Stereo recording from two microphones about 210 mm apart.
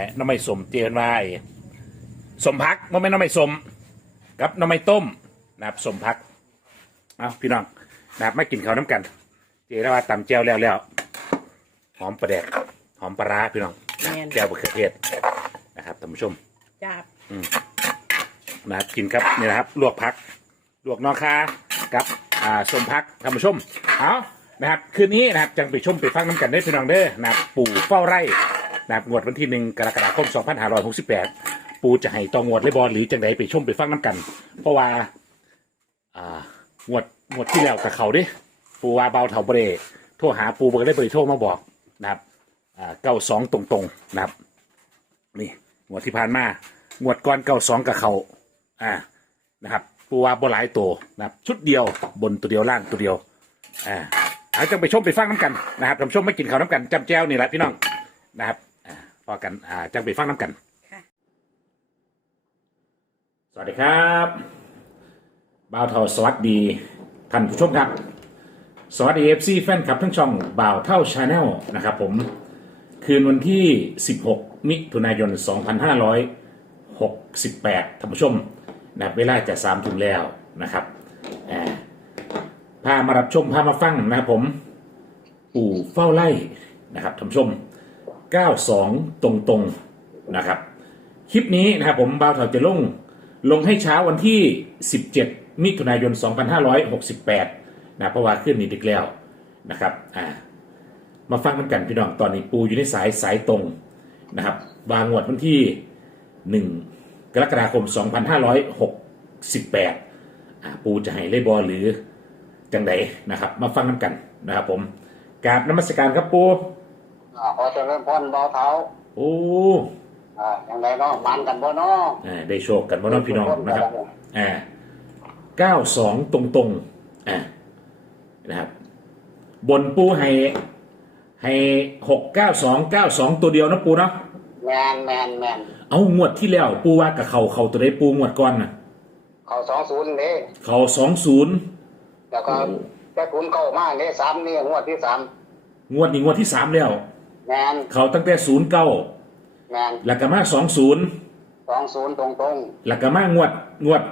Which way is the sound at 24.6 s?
15° left (ahead or behind).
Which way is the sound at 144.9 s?
25° right (ahead or behind).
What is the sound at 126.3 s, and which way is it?
Speech, 10° right (ahead or behind).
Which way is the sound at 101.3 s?
10° right (ahead or behind).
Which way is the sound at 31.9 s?
20° left (ahead or behind).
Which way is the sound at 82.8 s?
10° right (ahead or behind).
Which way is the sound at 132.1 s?
10° right (ahead or behind).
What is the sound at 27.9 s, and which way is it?
Speech, 10° left (ahead or behind).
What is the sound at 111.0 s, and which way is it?
Speech, 10° right (ahead or behind).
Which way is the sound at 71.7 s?
40° left (ahead or behind).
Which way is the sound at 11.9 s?
Centre (ahead or behind).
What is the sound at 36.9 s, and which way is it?
Speech, 25° left (ahead or behind).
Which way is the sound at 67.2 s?
10° right (ahead or behind).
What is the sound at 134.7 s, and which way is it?
A man's voice, 25° right (ahead or behind).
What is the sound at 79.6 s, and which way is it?
Speech, 10° right (ahead or behind).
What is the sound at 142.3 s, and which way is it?
A man's voice, 25° right (ahead or behind).